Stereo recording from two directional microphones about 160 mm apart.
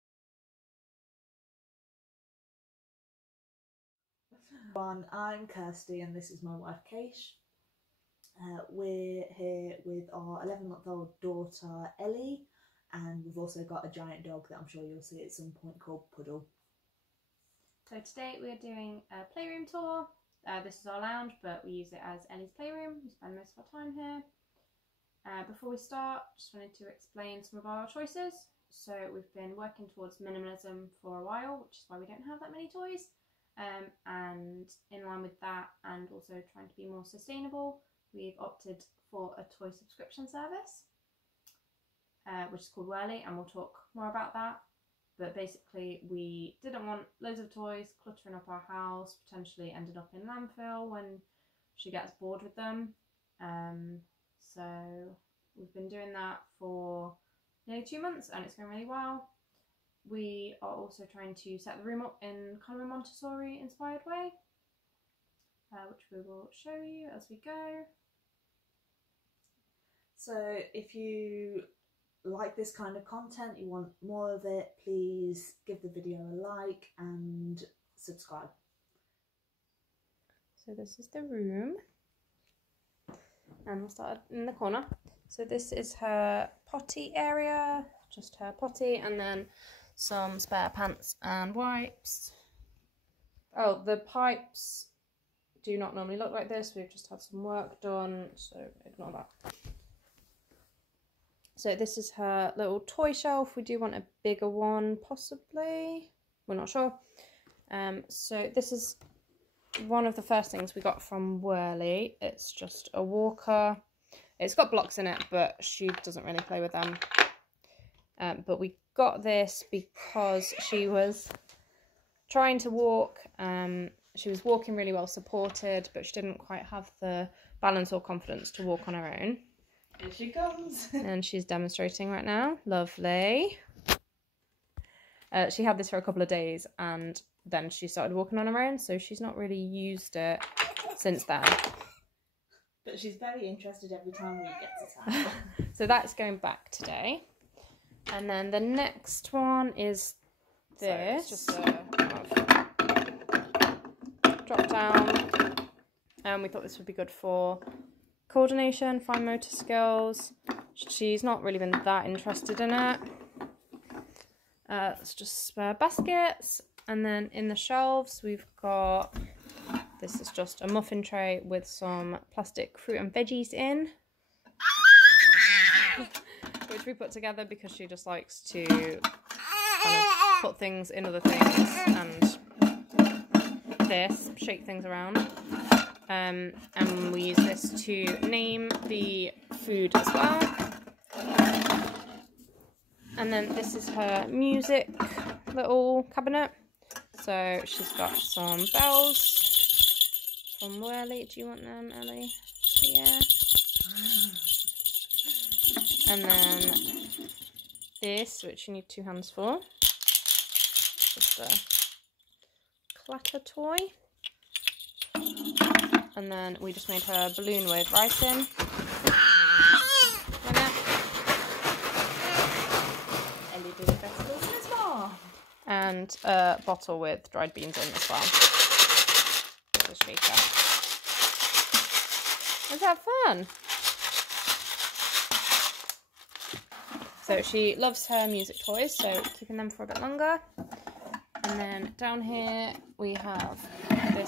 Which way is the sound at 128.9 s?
10° right (ahead or behind).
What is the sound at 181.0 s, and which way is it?
Speech, 10° right (ahead or behind).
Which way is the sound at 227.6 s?
Centre (ahead or behind).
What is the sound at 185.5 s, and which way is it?
Cutlery, centre (ahead or behind).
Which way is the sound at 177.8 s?
5° right (ahead or behind).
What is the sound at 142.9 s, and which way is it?
Speech, 30° right (ahead or behind).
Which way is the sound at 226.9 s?
20° right (ahead or behind).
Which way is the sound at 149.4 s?
20° right (ahead or behind).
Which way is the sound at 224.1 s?
20° left (ahead or behind).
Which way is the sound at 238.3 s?
20° right (ahead or behind).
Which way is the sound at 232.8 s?
20° right (ahead or behind).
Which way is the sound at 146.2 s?
25° right (ahead or behind).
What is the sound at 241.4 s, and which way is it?
Speech, 15° right (ahead or behind).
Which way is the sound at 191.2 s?
Centre (ahead or behind).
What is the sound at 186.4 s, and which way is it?
Speech, 10° right (ahead or behind).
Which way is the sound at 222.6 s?
20° left (ahead or behind).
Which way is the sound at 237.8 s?
40° right (ahead or behind).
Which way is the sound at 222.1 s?
Centre (ahead or behind).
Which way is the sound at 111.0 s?
15° right (ahead or behind).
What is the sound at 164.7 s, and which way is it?
Speech, 10° left (ahead or behind).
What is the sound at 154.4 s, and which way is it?
Speech, 5° right (ahead or behind).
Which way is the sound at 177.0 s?
5° right (ahead or behind).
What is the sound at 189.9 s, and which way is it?
Speech, centre (ahead or behind).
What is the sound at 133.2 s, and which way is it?
A woman's voice, 10° right (ahead or behind).